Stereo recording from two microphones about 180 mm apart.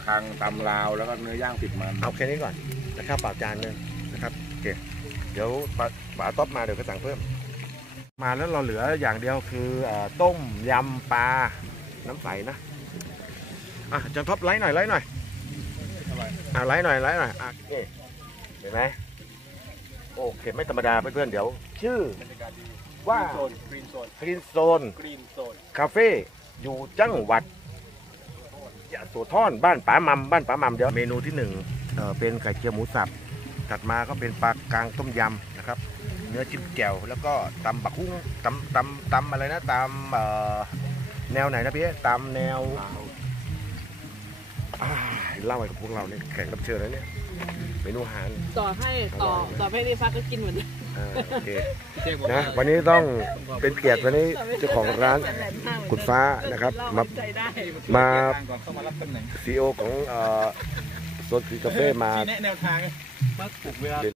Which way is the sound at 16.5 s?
5° right (ahead or behind).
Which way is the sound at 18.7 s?
20° left (ahead or behind).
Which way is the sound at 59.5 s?
Centre (ahead or behind).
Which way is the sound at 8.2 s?
5° right (ahead or behind).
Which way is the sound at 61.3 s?
25° right (ahead or behind).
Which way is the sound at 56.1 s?
15° right (ahead or behind).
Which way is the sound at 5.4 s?
5° left (ahead or behind).